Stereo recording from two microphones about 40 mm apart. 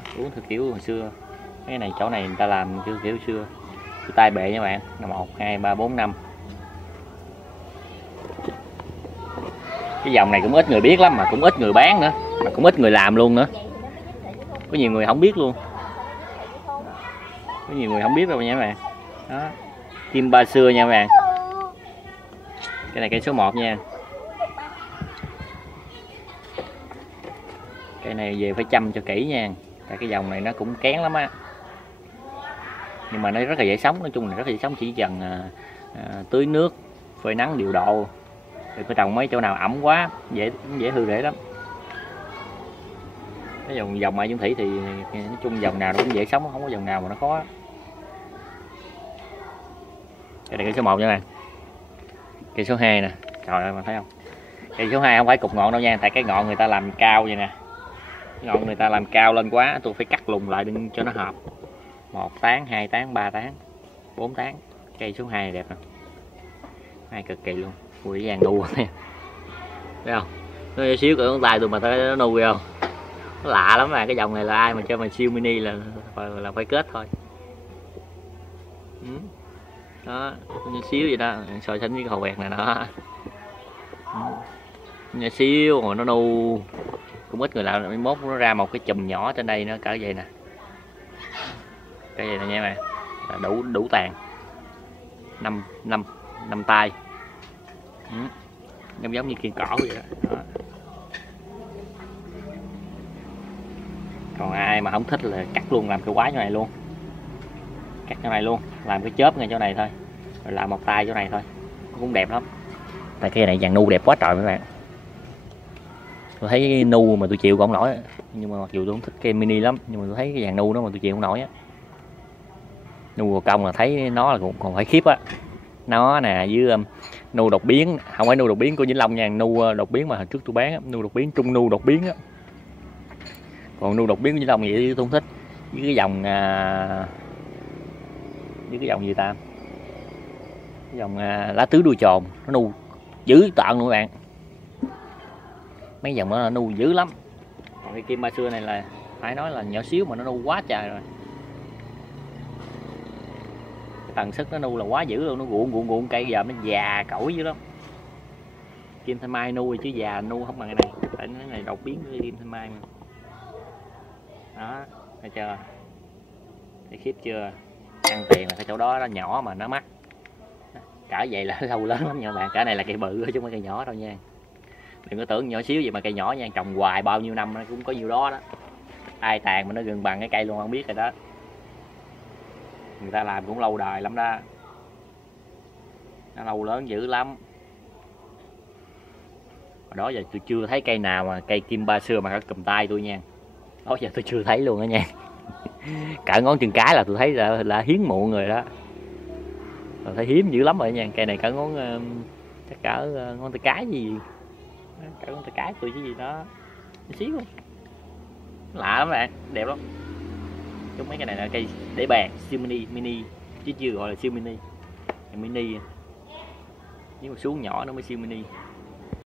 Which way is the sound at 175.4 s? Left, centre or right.
Centre.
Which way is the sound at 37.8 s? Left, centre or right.
Left.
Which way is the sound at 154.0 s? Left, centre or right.
Centre.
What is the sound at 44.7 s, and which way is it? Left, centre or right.
Speech, left.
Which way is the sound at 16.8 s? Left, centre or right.
Left.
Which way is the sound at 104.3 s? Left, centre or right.
Centre.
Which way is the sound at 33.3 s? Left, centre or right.
Centre.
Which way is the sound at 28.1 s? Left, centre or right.
Centre.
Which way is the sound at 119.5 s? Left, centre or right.
Left.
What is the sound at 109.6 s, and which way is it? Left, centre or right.
A man's voice, centre.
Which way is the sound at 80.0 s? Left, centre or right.
Centre.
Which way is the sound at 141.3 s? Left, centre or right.
Centre.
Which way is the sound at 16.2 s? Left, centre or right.
Left.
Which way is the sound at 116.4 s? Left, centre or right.
Left.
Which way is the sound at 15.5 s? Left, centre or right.
Left.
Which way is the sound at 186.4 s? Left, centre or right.
Centre.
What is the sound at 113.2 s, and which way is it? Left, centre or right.
Speech, left.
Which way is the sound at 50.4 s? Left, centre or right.
Centre.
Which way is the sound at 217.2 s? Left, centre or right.
Centre.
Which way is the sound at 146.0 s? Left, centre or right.
Centre.